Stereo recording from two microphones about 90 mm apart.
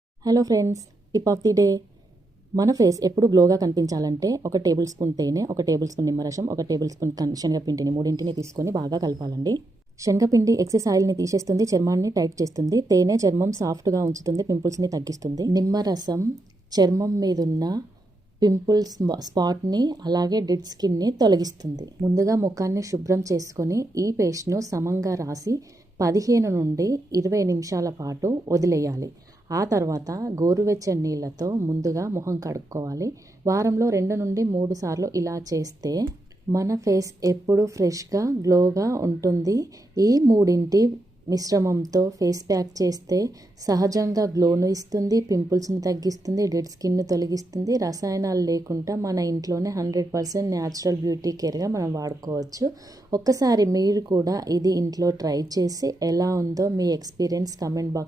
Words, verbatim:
Hello friends, tip of the day. మన face ఎప్పుడు గ్లోగా కనిపించాలంటే ఒక టేబుల్ స్పూన్ తేనె, ఒక టేబుల్ స్పూన్ నిమ్మరసం, ఒక టేబుల్ స్పూన్ శనగపిండిని మూడింటిని తీసుకొని బాగా కలపాలండి. శనగపిండి ఎక్సెస్ ఆయిల్ని తీసేస్తుంది, చర్మాన్ని టైట్ చేస్తుంది. తేనె చర్మం సాఫ్ట్గా ఉంచుతుంది, పింపుల్స్ని తగ్గిస్తుంది. నిమ్మరసం చర్మం మీదున్న పింపుల్స్ స్పాట్ని అలాగే డెడ్ స్కిన్ని తొలగిస్తుంది. ముందుగా ముఖాన్ని శుభ్రం చేసుకొని ఈ పేస్ట్ను సమంగా రాసి పదిహేను నుండి ఇరవై నిమిషాల పాటు వదిలేయాలి. ఆ తర్వాత గోరువెచ్చని నీళ్ళతో ముందుగా ముఖం కడుక్కోవాలి. వారంలో రెండు నుండి మూడు సార్లు ఇలా చేస్తే మన ఫేస్ ఎప్పుడు ఫ్రెష్గా గ్లోగా ఉంటుంది. ఈ మూడింటి మిశ్రమంతో ఫేస్ ప్యాక్ చేస్తే సహజంగా గ్లోను ఇస్తుంది, పింపుల్స్ని తగ్గిస్తుంది, డెడ్ స్కిన్ను తొలగిస్తుంది. రసాయనాలు లేకుండా మన ఇంట్లోనే హండ్రెడ్ పర్సెంట్ న్యాచురల్ బ్యూటీ కేర్గా మనం వాడుకోవచ్చు. ఒక్కసారి మీరు కూడా ఇది ఇంట్లో ట్రై చేసి ఎలా ఉందో మీ ఎక్స్పీరియన్స్ కమెంట్ బాక్స్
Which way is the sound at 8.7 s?
45° right (ahead or behind).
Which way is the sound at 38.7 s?
35° right (ahead or behind).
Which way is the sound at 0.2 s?
40° right (ahead or behind).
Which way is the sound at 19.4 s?
45° right (ahead or behind).